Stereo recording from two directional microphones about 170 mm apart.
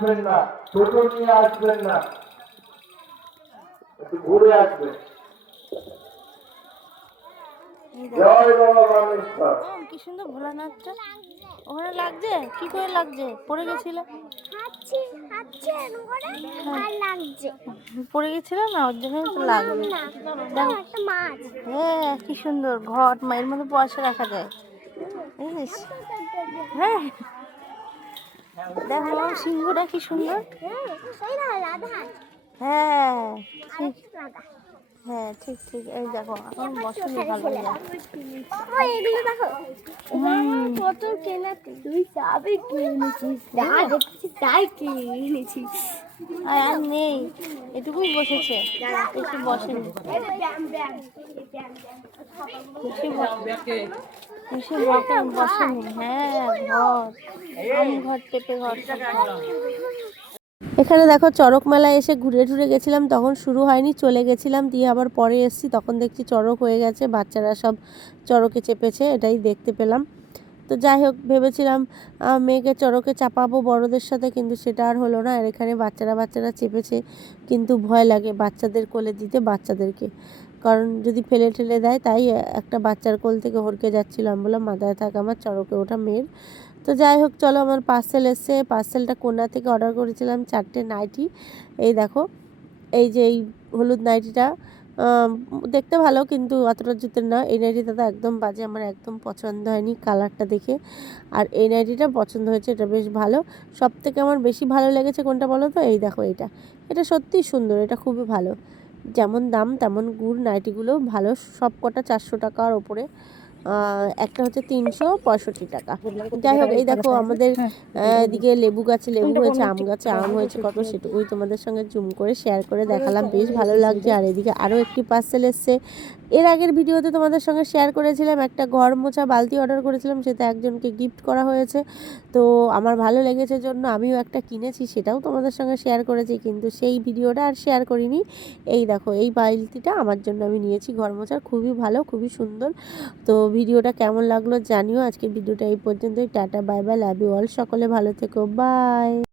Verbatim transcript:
আসবেন না, টোটো নিয়ে আসবেন না, একটু ঘুরে আসবেন। জয় বাবা রামেশ্বর। কি সুন্দর ভোলা নাচটা ওখানে লাগছে। কি করে লাগছে? পড়ে গেছিল? পড়ে গেছিল না, ওর জন্য লাগবে। হ্যাঁ কি সুন্দর ঘট, মায়ের মধ্যে পয়সা রাখা যায়। বুঝিস? হ্যাঁ দেখো সিংহটা কি সুন্দর। হ্যাঁ ঠিক, হ্যাঁ ঠিক ঠিক। এই দেখো এখন বসন্ত ভালো যায়। এগুলো দেখো কত কেনাতে, তুই যাবে কিনেছিস, যা দেখছি তাই কিনেছিস। আর নেই, এটুকুই বসেছে, বেশি বসেনি, বেশি বসেনি। হ্যাঁ ঘর, আম ঘর, পেঁপে ঘর। এখানে দেখো চড়ক মেলায় এসে ঘুরে ঘুরে গেছিলাম, তখন শুরু হয়নি, চলে গেছিলাম, দিয়ে আবার পরে এসেছি, তখন দেখছি চড়ক হয়ে গেছে, বাচ্চারা সব চড়কে চেপেছে, এটাই দেখতে পেলাম। তো যাই হোক ভেবেছিলাম মেয়েকে চড়কে চাপাবো বড়দের সাথে, কিন্তু সেটা আর হলো না। আর এখানে বাচ্চারা বাচ্চারা চেপেছে, কিন্তু ভয় লাগে বাচ্চাদের কোলে দিতে, বাচ্চাদেরকে, কারণ যদি ফেলে ঠেলে দেয়। তাই একটা বাচ্চার কোল থেকে হড়কে যাচ্ছিলাম, বললাম মাথায় থাক আমার, চড়কে ওঠা মেয়ের। তো যাই হোক চলো, আমার পার্সেল এসছে। পার্সেলটা কোনা থেকে অর্ডার করেছিলাম চারটে নাইটি। এই দেখো, এই যে এই হলুদ নাইটিটা দেখতে ভালো, কিন্তু অতটা জুতের না। এই নাইটিটা তো একদম বাজে, আমার একদম পছন্দ হয়নি কালারটা দেখে। আর এই নাইটিটা পছন্দ হয়েছে, এটা বেশ ভালো। সব থেকে আমার বেশি ভালো লেগেছে কোনটা বলো তো? এই দেখো এটা, এটা সত্যিই সুন্দর, এটা খুবই ভালো। যেমন দাম তেমন গুড়, নাইটিগুলো ভালো, সব কটা চারশো টাকার ওপরে, একটা হচ্ছে তিনশো পঁয়ষট্টি টাকা। যাই হোক এই দেখো আমাদের এদিকে লেবু গাছে লেবু হয়েছে, আম গাছে আম হয়েছে কত, সেটুকুই তোমাদের সঙ্গে জুম করে শেয়ার করে দেখালাম, বেশ ভালো লাগছে। আর এদিকে আরও একটি পার্সেল এসছে। এর আগের ভিডিওতে তোমাদের সঙ্গে শেয়ার করেছিলাম একটা ঘর মোছা বালতি অর্ডার করেছিলাম, সেটা একজনকে গিফট করা হয়েছে। তো আমার ভালো লেগেছে জন্য আমিও একটা কিনেছি, সেটাও তোমাদের সঙ্গে শেয়ার করেছি, কিন্তু সেই ভিডিওটা আর শেয়ার করিনি। এই দেখো এই বালতিটা আমার জন্য আমি নিয়েছি ঘর মোছার, খুবই ভালো, খুবই সুন্দর। তো ভিডিওটা কেমন লাগলো জানিও। আজকে ভিডিওটা এই পর্যন্তই, tata bye bye, love you all, সকলে ভালো থেকো, বাই।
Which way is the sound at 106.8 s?
25° right (ahead or behind).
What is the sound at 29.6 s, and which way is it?
A woman's voice, 30° left (ahead or behind).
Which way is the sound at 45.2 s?
40° left (ahead or behind).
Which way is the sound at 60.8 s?
25° right (ahead or behind).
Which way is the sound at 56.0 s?
35° left (ahead or behind).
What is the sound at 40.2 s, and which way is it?
A woman's voice, 40° left (ahead or behind).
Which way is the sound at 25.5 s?
20° left (ahead or behind).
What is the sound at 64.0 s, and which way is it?
A woman's voice, 25° right (ahead or behind).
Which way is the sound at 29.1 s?
15° left (ahead or behind).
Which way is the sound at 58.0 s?
35° left (ahead or behind).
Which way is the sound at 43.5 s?
15° left (ahead or behind).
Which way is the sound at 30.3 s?
10° left (ahead or behind).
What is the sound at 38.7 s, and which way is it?
A child's voice, 10° right (ahead or behind).